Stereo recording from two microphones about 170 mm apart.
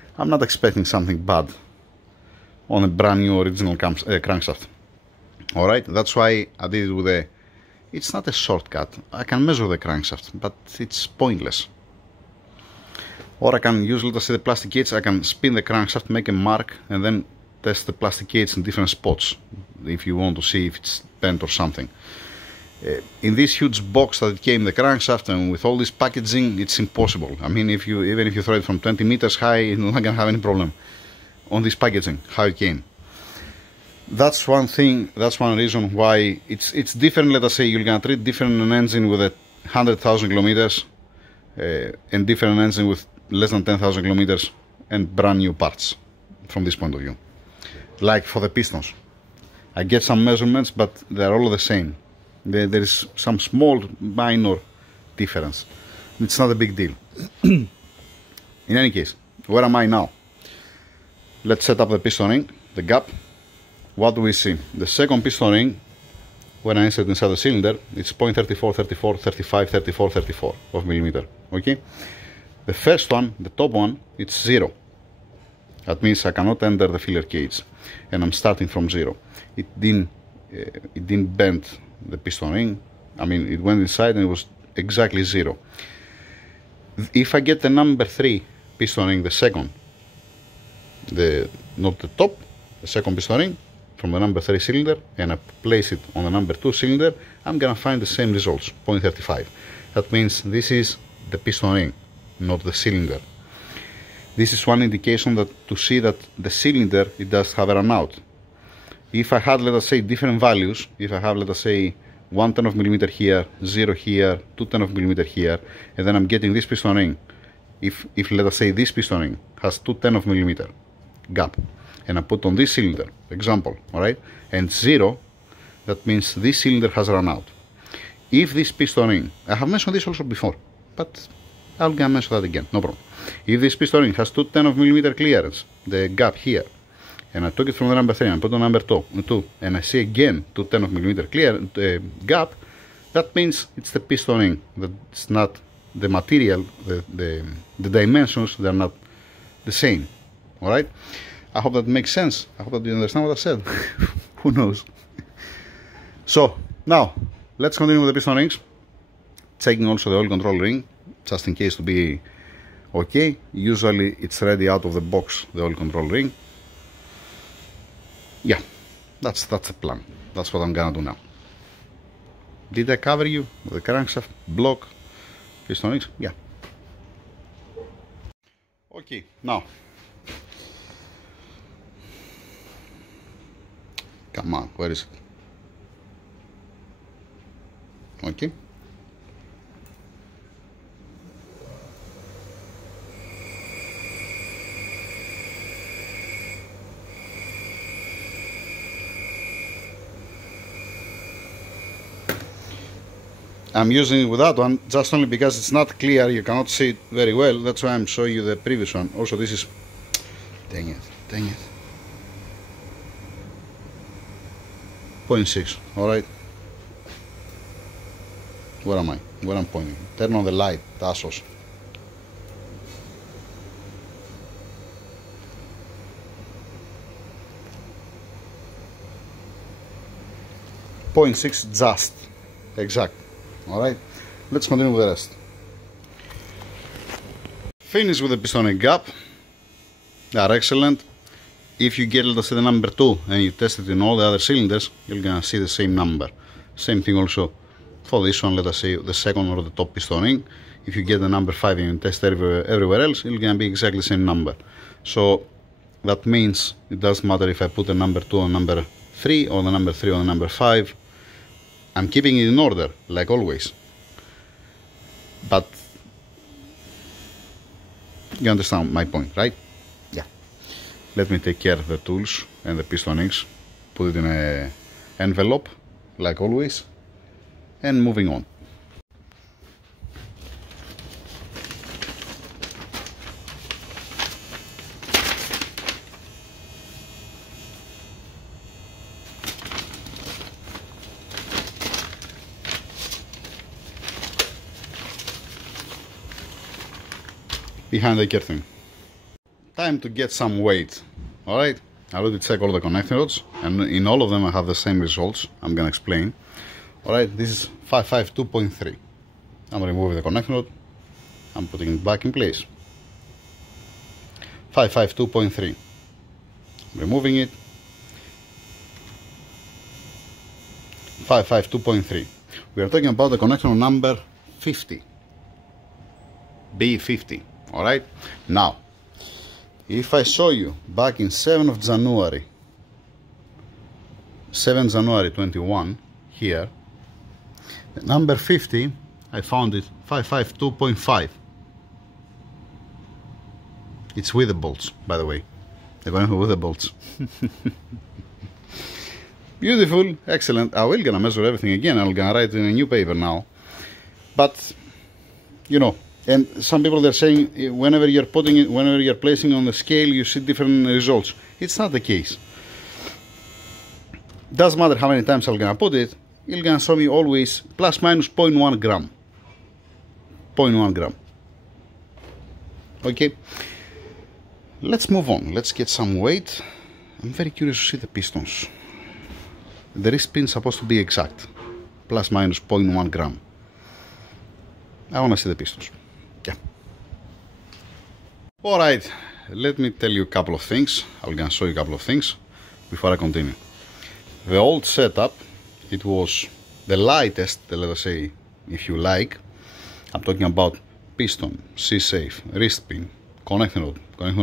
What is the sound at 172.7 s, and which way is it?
Speech, 10° right (ahead or behind).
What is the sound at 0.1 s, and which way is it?
Speech, 15° right (ahead or behind).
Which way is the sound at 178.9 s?
5° left (ahead or behind).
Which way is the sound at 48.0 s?
15° right (ahead or behind).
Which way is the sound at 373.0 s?
5° right (ahead or behind).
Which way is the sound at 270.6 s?
35° right (ahead or behind).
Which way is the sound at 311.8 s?
10° right (ahead or behind).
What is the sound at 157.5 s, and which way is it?
A man's voice, 20° right (ahead or behind).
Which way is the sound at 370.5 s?
10° right (ahead or behind).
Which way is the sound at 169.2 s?
5° right (ahead or behind).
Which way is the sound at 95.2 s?
10° right (ahead or behind).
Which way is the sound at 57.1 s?
35° right (ahead or behind).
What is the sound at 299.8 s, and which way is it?
Speech, centre (ahead or behind).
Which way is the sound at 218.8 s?
Centre (ahead or behind).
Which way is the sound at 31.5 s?
5° right (ahead or behind).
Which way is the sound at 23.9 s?
5° left (ahead or behind).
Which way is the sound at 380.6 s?
10° right (ahead or behind).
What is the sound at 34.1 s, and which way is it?
Speech, 15° right (ahead or behind).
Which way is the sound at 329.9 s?
15° right (ahead or behind).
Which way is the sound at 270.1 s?
20° right (ahead or behind).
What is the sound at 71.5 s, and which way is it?
Speech, 15° right (ahead or behind).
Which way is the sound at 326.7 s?
5° right (ahead or behind).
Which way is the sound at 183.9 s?
Centre (ahead or behind).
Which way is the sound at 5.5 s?
10° left (ahead or behind).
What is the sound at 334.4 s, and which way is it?
A man's voice, 25° right (ahead or behind).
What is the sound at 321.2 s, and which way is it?
Speech, 5° right (ahead or behind).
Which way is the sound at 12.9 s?
15° right (ahead or behind).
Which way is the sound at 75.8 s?
10° right (ahead or behind).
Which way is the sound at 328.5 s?
20° right (ahead or behind).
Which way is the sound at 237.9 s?
Centre (ahead or behind).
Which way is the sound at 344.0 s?
5° right (ahead or behind).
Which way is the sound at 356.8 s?
10° right (ahead or behind).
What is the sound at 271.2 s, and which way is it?
Speech, 10° right (ahead or behind).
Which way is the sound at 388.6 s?
Centre (ahead or behind).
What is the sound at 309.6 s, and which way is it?
Speech, 10° right (ahead or behind).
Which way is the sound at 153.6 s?
15° right (ahead or behind).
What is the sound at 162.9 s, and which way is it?
Speech, 20° right (ahead or behind).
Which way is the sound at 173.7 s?
15° right (ahead or behind).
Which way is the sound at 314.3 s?
10° right (ahead or behind).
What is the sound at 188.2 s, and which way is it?
Speech, centre (ahead or behind).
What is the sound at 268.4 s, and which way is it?
Speech, centre (ahead or behind).